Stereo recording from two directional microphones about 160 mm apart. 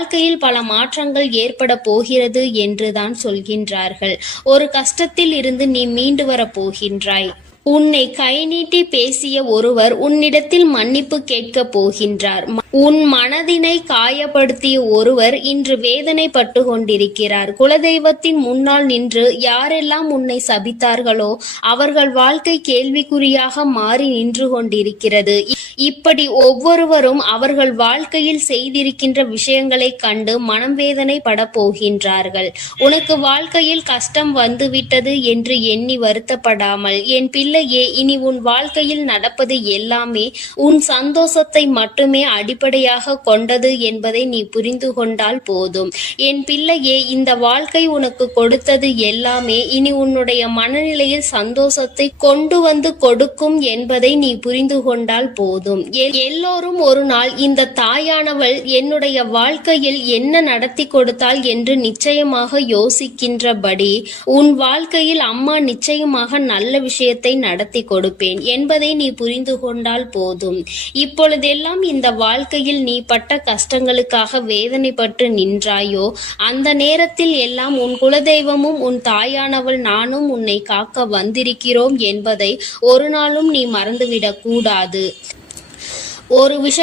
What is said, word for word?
வாழ்க்கையில் பல மாற்றங்கள் ஏற்பட போகிறது என்றுதான் சொல்கின்றார்கள். ஒரு கஷ்டத்தில் இருந்து நீ மீண்டு வர போகின்றாய். உன்னை கை நீட்டி பேசிய ஒருவர் உன்னிடத்தில் மன்னிப்பு கேட்க போகின்றார். உன் மனதினை காயப்படுத்திய ஒருவர் இன்று வேதனைப்பட்டு கொண்டிருக்கிறார். குலதெய்வத்தின் முன்னால் நின்று யாரெல்லாம் உன்னை சபித்தார்களோ அவர்கள் வாழ்க்கை கேள்விக்குறியாக மாறி நின்று கொண்டிருக்கிறது. இப்படி ஒவ்வொருவரும் அவர்கள் வாழ்க்கையில் செய்திருக்கின்ற விஷயங்களை கண்டு மனம் வேதனைப்பட போகின்றார்கள். உனக்கு வாழ்க்கையில் கஷ்டம் வந்துவிட்டது என்று எண்ணி வருத்தப்படாமல், என் பிள்ளையே, இனி உன் வாழ்க்கையில் நடப்பது எல்லாமே உன் சந்தோஷத்தை மட்டுமே அடிப்படையாக கொண்டது என்பதை நீ புரிந்து கொண்டால் போதும். என் பிள்ளையே, இந்த வாழ்க்கை உனக்கு கொடுத்தது எல்லாமே இனி உன்னுடைய மனநிலையில் சந்தோஷத்தை கொண்டு வந்து கொடுக்கும் என்பதை நீ புரிந்து கொண்டால் போதும். எல்லோரும் ஒரு நாள் இந்த தாயானவள் என்னுடைய வாழ்க்கையில் என்ன நடத்தி கொடுத்தாள் என்று நிச்சயமாக யோசிக்கின்றபடி உன் வாழ்க்கையில் அம்மா நிச்சயமாக நல்ல விஷயத்தை நடத்தி கொடுப்பேன் என்பதை நீ புரிந்து கொண்டால் போதும். இப்பொழுதெல்லாம் இந்த வாழ்க்கையில் நீ பட்ட கஷ்டங்களுக்காக வேதனைப்பட்டு நின்றாயோ, அந்த நேரத்தில் எல்லாம் உன் குலதெய்வமும் உன் தாயானவள் நானும் உன்னை காக்க வந்திருக்கிறோம் என்பதை ஒரு நாளும் நீ மறந்துவிடக் கூடாது. ஒரு விஷயம்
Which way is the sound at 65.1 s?
40° left (ahead or behind).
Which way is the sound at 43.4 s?
40° left (ahead or behind).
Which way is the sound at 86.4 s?
35° left (ahead or behind).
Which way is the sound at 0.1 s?
40° left (ahead or behind).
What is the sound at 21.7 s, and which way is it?
Speech, 35° left (ahead or behind).